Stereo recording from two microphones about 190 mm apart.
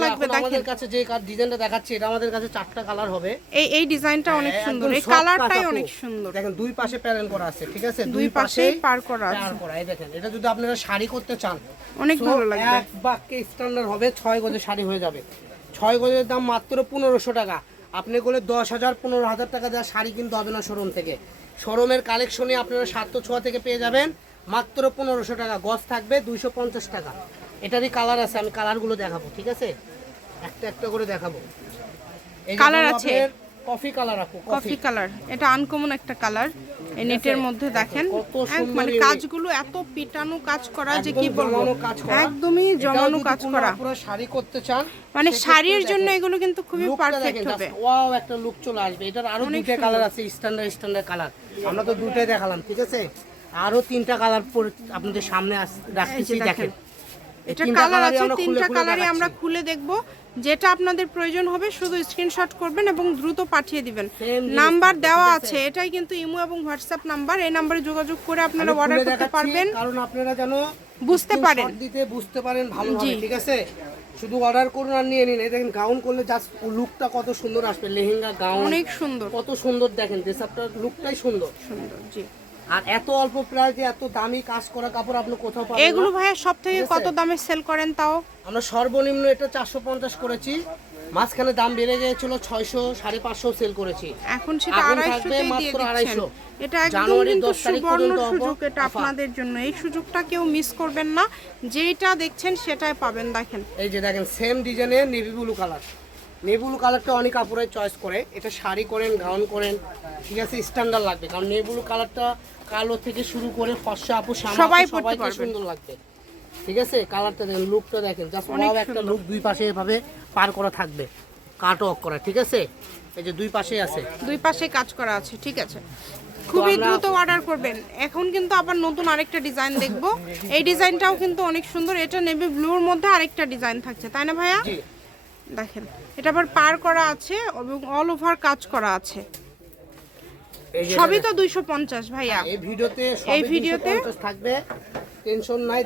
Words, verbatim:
লাগবে দেখেন আমাদের কাছে যে ডিজাইনটা দেখাচ্ছি এটা আমাদের কাছে চারটা কালার হবে এই এই ডিজাইনটা অনেক সুন্দর এই কালারটাই অনেক সুন্দর দেখেন দুই পাশে প্যানেল করা আছে ঠিক আছে দুই পাশেই পার করা আছে পার করা এই দেখেন এটা যদি আপনারা শাড়ি করতে চান অনেক ভালো লাগবে এক বাক্যে স্ট্যান্ডার্ড হবে ছয় গজের শাড়ি হয়ে যাবে ছয় গজের দাম মাত্র পনেরোশো টাকা আপনি বলে দশ হাজার পনেরো হাজার টাকা দেওয়া শাড়ি কিন্তু হবে না শোরুম থেকে শোরুমের কালেকশনে আপনারা সাতশো ছোঁয়া থেকে পেয়ে যাবেন মাত্র পনেরোশো টাকা গজ থাকবে দুইশো পঞ্চাশ টাকা এটারই কালার আছে আমি কালারগুলো দেখাবো ঠিক আছে একটা একটা করে দেখাবো এই কালার আছে কফি কালার আপু কফি কালার এটা আনকমন একটা কালার এই নেটের মধ্যে দেখেন মানে কাজগুলো এত পিটানো কাজ করা যে কি বলবো একদমই জমানো কাজ করা পুরো শাড়ি করতে চান মানে শাড়ির জন্য এগুলো কিন্তু খুবই পারফেক্ট হবে ওয়াও একটা লুক চলে আসবে এটার আরো দুটো কালার আছে স্ট্যান্ডার্ড স্ট্যান্ডার্ড কালার আমরা তো দুটোই দেখালাম ঠিক আছে আরো তিনটা কালার আপনাদের সামনে রাখতেছি দেখেন এটা কালার আছে তিনটা কালারই আমরা খুলে দেখব যেটা আপনাদের প্রয়োজন হবে শুধু স্ক্রিনশট করবেন এবং দ্রুত পাঠিয়ে দিবেন নাম্বার দেওয়া আছে এটাই কিন্তু ইমো এবং হোয়াটসঅ্যাপ নাম্বার এই নম্বরে যোগাযোগ করে আপনারা অর্ডার করতে পারবেন কারণ আপনারা জানো বুঝতে পারেন দিতে বুঝতে পারেন ভালোভাবে ঠিক আছে শুধু অর্ডার করুন আর নিয়ে নিন এই দেখেন গাউন করলে জাস্ট লুকটা কত সুন্দর আসবে লেহেঙ্গা গাউন অনেক সুন্দর কত সুন্দর দেখেন ড্রেসআপটার লুকটাই সুন্দর সুন্দর জি আর এত অল্প প্রাইসে এত দামি কাজ করা কাপড় আপনি কোথাও পাবেন না এগুলো ভাইয়া সবথেকে কত দামে সেল করেন তাও আমরা সর্বনিম্ন এটা চারশো পঞ্চাশ করেছি মাঝখানে দাম বেড়ে গিয়েছিল ছয়শো সাড়ে পাঁচশো সেল করেছি এখন সেটা আড়াইশো তে দিয়ে দিচ্ছেন এটা একদম কিন্তু সুবর্ণ সুযোগ এটা আপনাদের জন্য এই সুযোগটা কেউ মিস করবেন না যেটা দেখছেন সেটাই পাবেন দেখেন এই যে দেখেন সেম ডিজাইনের navy blue colour navy blue কালারটা অনেক আপুরাই চয়েস করে এটা শাড়ি করেন গাউন করেন ঠিক আছে স্ট্যান্ডার্ড লাগবে কারণ নেভি ব্লু কালারটা কালো থেকে শুরু করে ফর্সা আপু সবাই সবাইকে সুন্দর লাগবে ঠিক আছে কালারটা দেখেন লুকটা দেখেন জাস্ট ওয়াও একটা লুক দুই পাশে এভাবে পার করা থাকবে কাট ওয়ার্ক করা ঠিক আছে এই যে দুই পাশে আছে দুই পাশে কাজ করা আছে ঠিক আছে খুবই দ্রুত অর্ডার করবেন এখন কিন্তু আবার নতুন আরেকটা ডিজাইন দেখব এই ডিজাইনটাও কিন্তু অনেক সুন্দর এটা নেভি ব্লুর মধ্যে আরেকটা ডিজাইন থাকছে তাই না ভাইয়া জি দেখেন এটা আবার পার করা আছে এবং অল ওভার কাজ করা আছে সবই তো দুইশো পঞ্চাশ ভাইয়া এই ভিডিওতে এই ভিডিওতে থাকবে টেনশন নাই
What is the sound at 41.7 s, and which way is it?
Speech, 5° left (ahead or behind).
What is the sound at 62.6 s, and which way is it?
Speech, centre (ahead or behind).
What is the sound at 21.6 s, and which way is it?
Speech, 5° left (ahead or behind).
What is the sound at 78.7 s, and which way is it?
Speech, centre (ahead or behind).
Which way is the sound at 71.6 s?
15° left (ahead or behind).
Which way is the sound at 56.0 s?
5° right (ahead or behind).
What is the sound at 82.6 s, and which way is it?
Speech, 10° left (ahead or behind).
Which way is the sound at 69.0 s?
10° left (ahead or behind).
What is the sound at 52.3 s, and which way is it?
Speech, 15° left (ahead or behind).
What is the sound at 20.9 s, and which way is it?
Speech, 15° left (ahead or behind).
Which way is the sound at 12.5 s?
10° left (ahead or behind).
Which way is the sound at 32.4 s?
Centre (ahead or behind).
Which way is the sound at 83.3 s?
15° left (ahead or behind).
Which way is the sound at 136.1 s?
5° right (ahead or behind).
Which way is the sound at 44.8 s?
10° left (ahead or behind).